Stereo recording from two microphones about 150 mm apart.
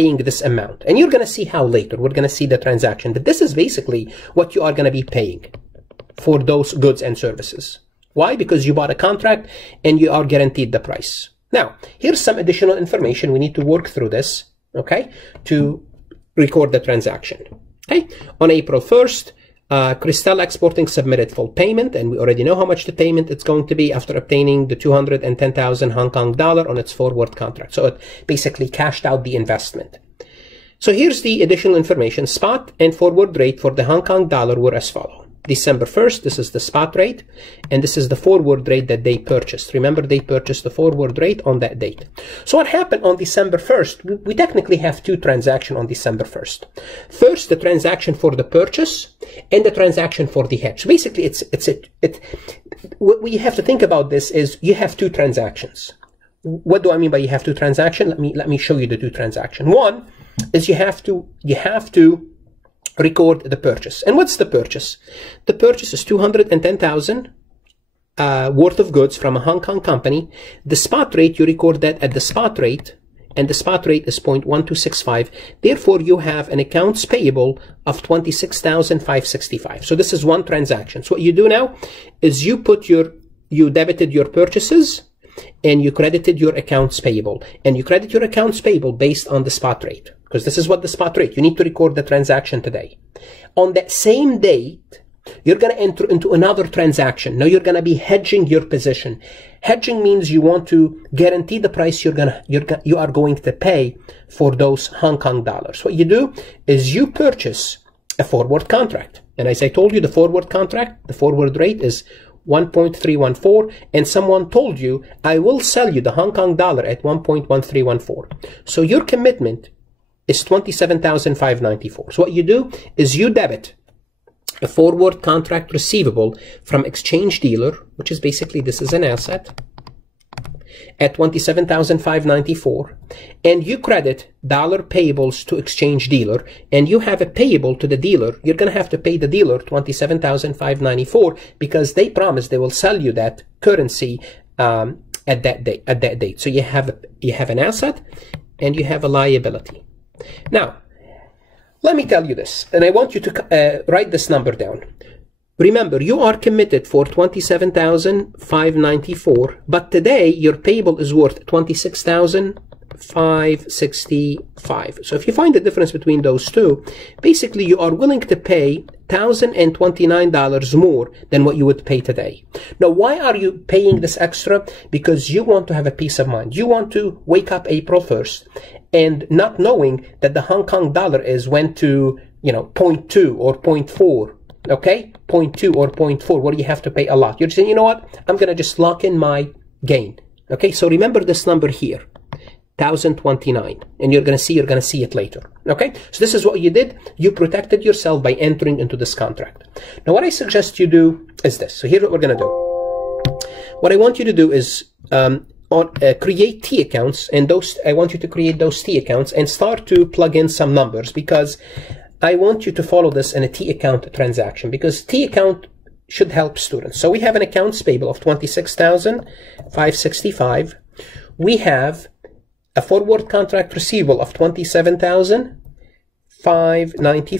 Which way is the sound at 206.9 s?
50° right (ahead or behind).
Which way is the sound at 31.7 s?
45° right (ahead or behind).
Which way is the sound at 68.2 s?
45° right (ahead or behind).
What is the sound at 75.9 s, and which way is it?
Speech, 50° right (ahead or behind).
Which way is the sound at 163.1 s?
50° right (ahead or behind).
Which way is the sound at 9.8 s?
55° right (ahead or behind).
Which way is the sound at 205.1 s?
55° right (ahead or behind).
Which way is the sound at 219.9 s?
10° right (ahead or behind).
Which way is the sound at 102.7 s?
60° right (ahead or behind).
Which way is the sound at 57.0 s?
10° right (ahead or behind).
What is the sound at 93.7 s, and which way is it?
Speech, 50° right (ahead or behind).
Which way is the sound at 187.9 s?
65° right (ahead or behind).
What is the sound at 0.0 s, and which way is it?
Speech, 50° right (ahead or behind).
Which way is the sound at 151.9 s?
15° right (ahead or behind).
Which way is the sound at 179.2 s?
55° right (ahead or behind).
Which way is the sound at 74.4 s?
55° right (ahead or behind).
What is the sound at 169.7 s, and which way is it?
Speech, 50° right (ahead or behind).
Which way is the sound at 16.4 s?
45° right (ahead or behind).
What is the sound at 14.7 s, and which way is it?
Speech, 50° right (ahead or behind).